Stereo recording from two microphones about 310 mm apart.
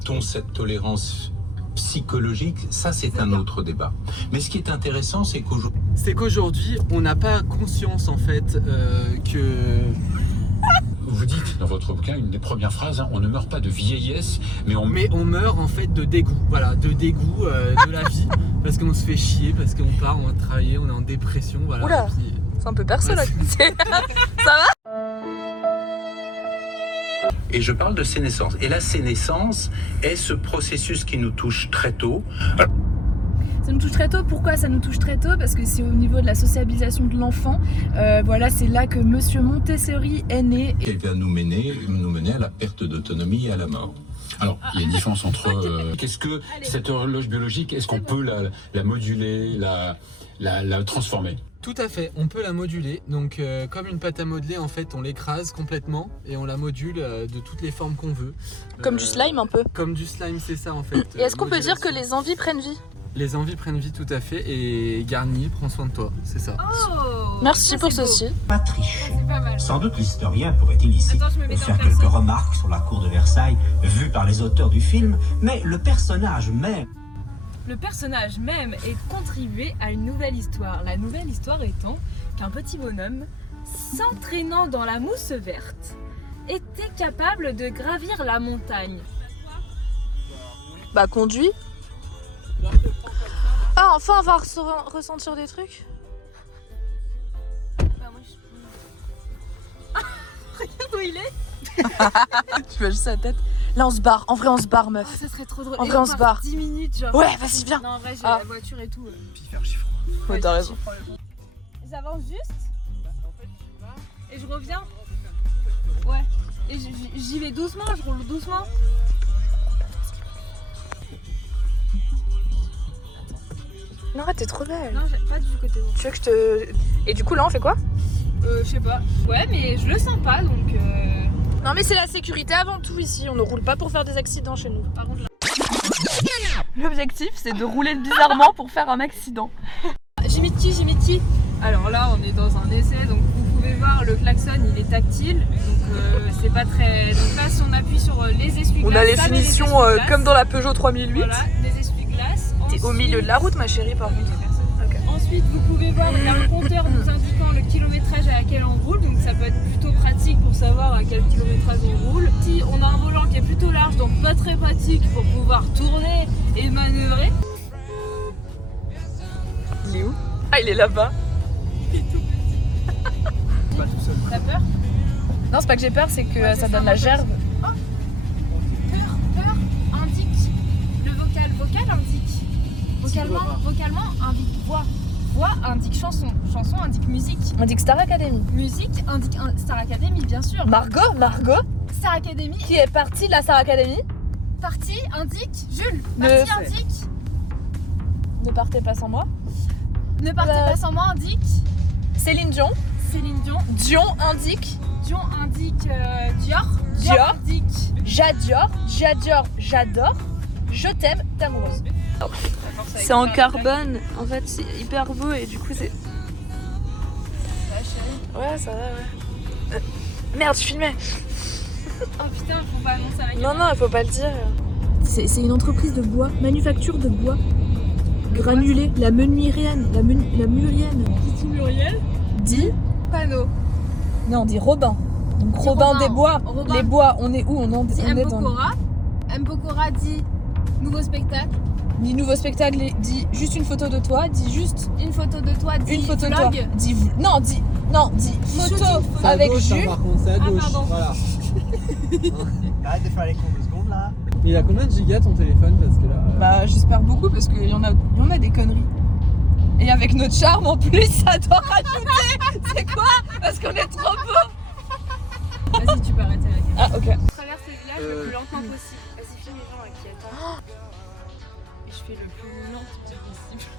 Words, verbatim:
a-t-on cette tolérance psychologique? Ça, c'est un autre débat. Mais ce qui est intéressant, c'est qu'aujourd'hui... C'est qu'aujourd'hui, on n'a pas conscience, en fait, euh, que... Vous dites dans votre bouquin, une des premières phrases, hein, on ne meurt pas de vieillesse, mais on... Mais on meurt, en fait, de dégoût. Voilà, de dégoût euh, de la vie. Parce qu'on se fait chier, parce qu'on part, on va travailler, on est en dépression, voilà. Oula, puis... c'est un peu perso, là. Ça va? Et je parle de sénescence. Et la sénescence est ce processus qui nous touche très tôt. Alors... Ça nous touche très tôt. Pourquoi ça nous touche très tôt? Parce que c'est au niveau de la sociabilisation de l'enfant. Euh, voilà, c'est là que Monsieur Montessori est né. Et... Elle va nous mener, nous mener à la perte d'autonomie et à la mort. Alors, il y a une différence entre... Euh, qu'est-ce que cette horloge biologique, est-ce qu'on peut la, la moduler, la, la, la transformer? Tout à fait, on peut la moduler. Donc, euh, comme une pâte à modeler, en fait, on l'écrase complètement et on la module euh, de toutes les formes qu'on veut. Comme euh, du slime, un peu. Comme du slime, c'est ça, en fait. Et est-ce qu'on peut dire que les envies prennent vie? Les envies prennent vie, tout à fait. Et Garnier prend soin de toi, c'est ça. Oh, merci pour ceci. Pas tricher. Pas mal. Sans doute l'historien pourrait-il ici Attends, faire quelques perso. remarques sur la cour de Versailles vue par les auteurs du film, mais le personnage même... Le personnage même est contribué à une nouvelle histoire. La nouvelle histoire étant qu'un petit bonhomme, s'entraînant dans la mousse verte, était capable de gravir la montagne. Bah conduit. Ah, enfin on va re ressentir des trucs. Bah moi je... Regarde où il est. Tu vois juste sa tête. Là on se barre, en vrai on se barre meuf. Oh, ça serait trop drôle. En vrai on se barre. dix minutes genre. Ouais, vas-y viens. Non en vrai j'ai ah. la voiture et tout. Puis faire chiffre. Ouais, t'as raison. J'avance juste. Et je reviens. Ouais. Et j'y vais doucement, je roule doucement. Non, t'es trop belle. Non, pas du côté. Tu veux que je te... Et du coup là on fait quoi? Euh, je sais pas. Ouais mais je le sens pas donc... Euh... Non mais c'est la sécurité avant tout ici, on ne roule pas pour faire des accidents chez nous. Par contre, là... L'objectif c'est de rouler bizarrement pour faire un accident. J'imite qui, j'imite qui? Alors là on est dans un essai, donc vous pouvez voir le klaxon il est tactile, donc euh, c'est pas très... Donc là si on appuie sur les essuie-glaces... On a les finitions euh, comme dans la Peugeot trois mille huit. Voilà, les essuie-glaces. T'es au milieu de la route ma chérie par contre. Okay. Ensuite vous pouvez voir, il y a un compteur nous indiquant le kilométrage à laquelle on roule, donc ça peut être plutôt pratique pour savoir à quel kilométrage on roule. Si on a un volant qui est plutôt large, donc pas très pratique pour pouvoir tourner et manœuvrer. Il est où? Ah il est là-bas. Il est tout petit. Pas tout seul. T'as peur? Non c'est pas que j'ai peur, c'est que ouais, ça donne la gerbe. Oh. Peur, peur indique le vocal, vocal indique. Vocalement, vocalement indique voix. Voix indique chanson. Chanson indique musique. Indique Star Academy. Musique indique Star Academy, bien sûr. Margot, Margot. Star Academy. Qui est partie de la Star Academy. Partie indique Jules. Partie ne... indique. Ne partez pas sans moi. Ne partez euh... pas sans moi indique Céline Dion. Céline Dion. Dion indique. Dion indique euh, Dior. Dior. Dior indique J'adore. J'adore. J'adore. Je t'aime, t'amoureuse. C'est en carbone, en fait c'est hyper beau et du coup c'est... Ça va chérie? Ouais ça va ouais. Euh, merde je filmais. Oh putain faut pas annoncer à la caméra. Non non faut pas le dire. C'est une entreprise de bois, manufacture de bois. Granulé, la Menurienne, la, men, la Murienne. Dis-tu Muriel? Dis Panneau. Non on dit Robin. Donc Robin, Robin des bois. Robin. Les bois on est où? On, en, on est dans... Mpokora dit nouveau spectacle. Dit nouveau spectacle, dit juste une photo de toi, dit juste une photo de toi, dit une photo vlog. De toi, dit non, dit non, dit photo avec Jules. Par contre, c'est à gauche. Ah, voilà. Arrête de faire les cons deux secondes là. Mais il a combien de gigas ton téléphone parce que là euh... Bah j'espère beaucoup parce qu'il y en a, il y en a des conneries. Et avec notre charme en plus, ça doit rajouter. C'est quoi? Parce qu'on est trop beau. Vas-y, tu peux arrêter la caméra. Ah ok. On traverse le village euh... le plus lentement possible. Vas-y, filme les gens là qui attendent. Je fais le plus lent possible.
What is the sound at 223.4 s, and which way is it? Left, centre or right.
Speech, centre.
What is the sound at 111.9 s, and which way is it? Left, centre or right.
Speech, centre.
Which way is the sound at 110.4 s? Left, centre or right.
Centre.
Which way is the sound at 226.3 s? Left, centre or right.
Centre.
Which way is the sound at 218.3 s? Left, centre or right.
Centre.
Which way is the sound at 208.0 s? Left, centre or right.
Left.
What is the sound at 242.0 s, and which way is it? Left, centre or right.
Speech, centre.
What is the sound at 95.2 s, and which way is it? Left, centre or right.
Speech, left.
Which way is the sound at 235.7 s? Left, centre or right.
Centre.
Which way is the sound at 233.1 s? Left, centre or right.
Centre.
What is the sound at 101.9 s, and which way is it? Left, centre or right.
A woman's voice, centre.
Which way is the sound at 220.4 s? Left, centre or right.
Centre.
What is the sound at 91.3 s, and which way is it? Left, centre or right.
Speech, left.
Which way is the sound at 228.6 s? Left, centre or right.
Centre.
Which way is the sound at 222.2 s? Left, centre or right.
Left.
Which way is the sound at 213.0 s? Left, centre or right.
Centre.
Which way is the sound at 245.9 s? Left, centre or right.
Centre.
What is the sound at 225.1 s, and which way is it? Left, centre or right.
Speech, right.